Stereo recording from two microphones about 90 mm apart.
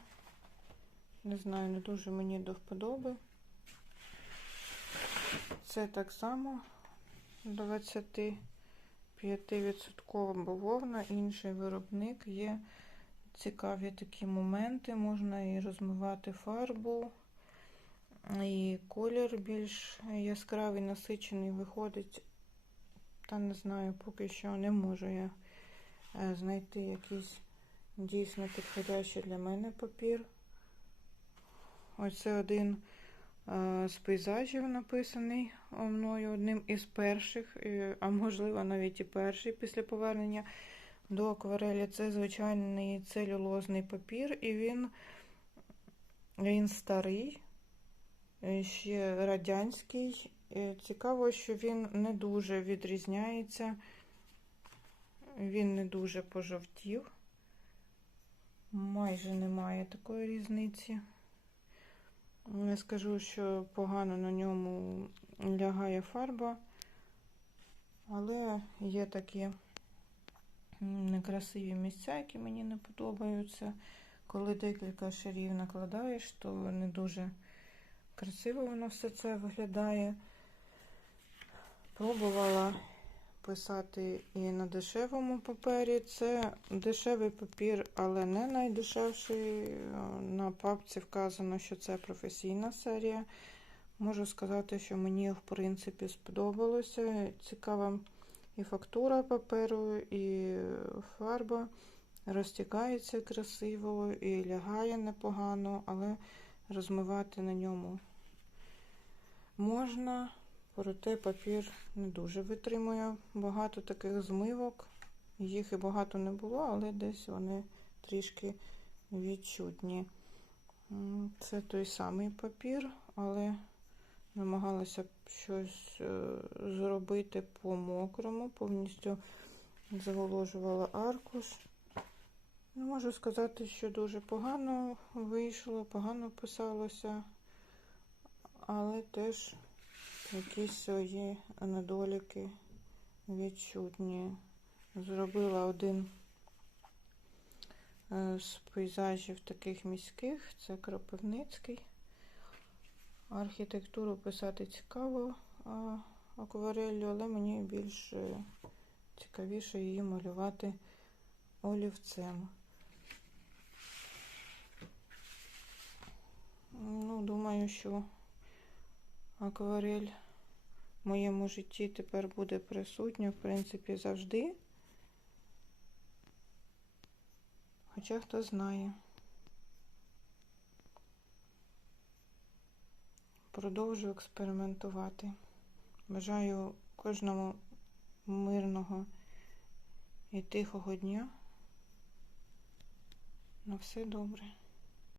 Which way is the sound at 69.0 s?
5° right (ahead or behind).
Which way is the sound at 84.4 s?
5° right (ahead or behind).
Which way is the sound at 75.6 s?
20° right (ahead or behind).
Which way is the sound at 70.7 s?
Centre (ahead or behind).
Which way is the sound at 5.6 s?
35° right (ahead or behind).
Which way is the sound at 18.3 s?
5° right (ahead or behind).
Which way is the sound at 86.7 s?
10° right (ahead or behind).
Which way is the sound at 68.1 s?
40° right (ahead or behind).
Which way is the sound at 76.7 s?
5° right (ahead or behind).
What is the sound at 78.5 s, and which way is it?
Speech, 20° right (ahead or behind).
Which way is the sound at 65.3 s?
10° right (ahead or behind).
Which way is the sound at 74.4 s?
25° right (ahead or behind).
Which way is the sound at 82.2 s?
20° right (ahead or behind).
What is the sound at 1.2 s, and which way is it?
Speech, 60° right (ahead or behind).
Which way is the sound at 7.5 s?
Centre (ahead or behind).